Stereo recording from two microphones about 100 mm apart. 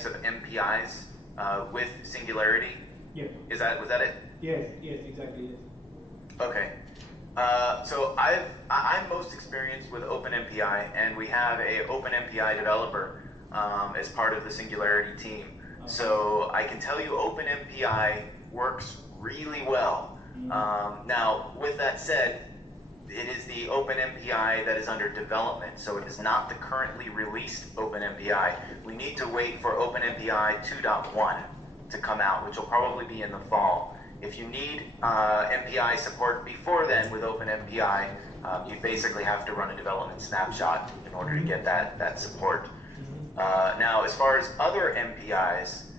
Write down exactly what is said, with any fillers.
of M P Is uh, with Singularity. Yeah. Is that was that it? Yes. Yes. Exactly. Yes. Okay. Uh, so I've I'm most experienced with OpenMPI, and we have a OpenMPI developer um, as part of the Singularity team. Okay. So I can tell you OpenMPI works really well. Mm-hmm. um, now, with that said, it is the OpenMPI that is under development, so it is not the currently released OpenMPI. We need to wait for OpenMPI two point one to come out, which will probably be in the fall. If you need uh, M P I support before then with OpenMPI, um, you basically have to run a development snapshot in order to get that, that support. Uh, now, as far as other M P Is,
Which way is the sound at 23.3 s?
15° left (ahead or behind).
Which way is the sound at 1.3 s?
20° left (ahead or behind).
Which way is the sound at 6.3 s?
20° left (ahead or behind).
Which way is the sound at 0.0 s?
20° left (ahead or behind).